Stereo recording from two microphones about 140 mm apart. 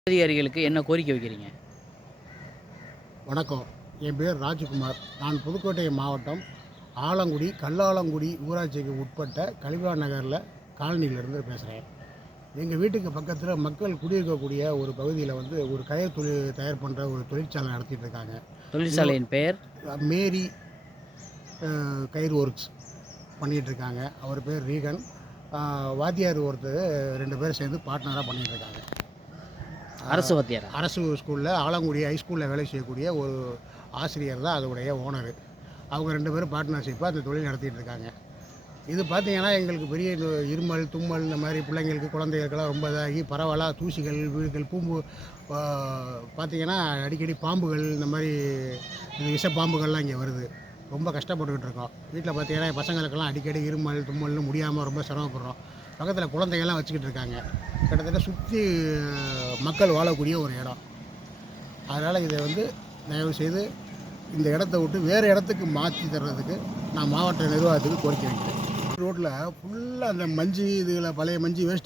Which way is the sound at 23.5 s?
35° right (ahead or behind).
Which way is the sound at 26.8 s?
35° right (ahead or behind).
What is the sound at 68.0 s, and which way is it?
Speech, 50° right (ahead or behind).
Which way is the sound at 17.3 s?
40° right (ahead or behind).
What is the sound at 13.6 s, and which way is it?
Speech, 40° right (ahead or behind).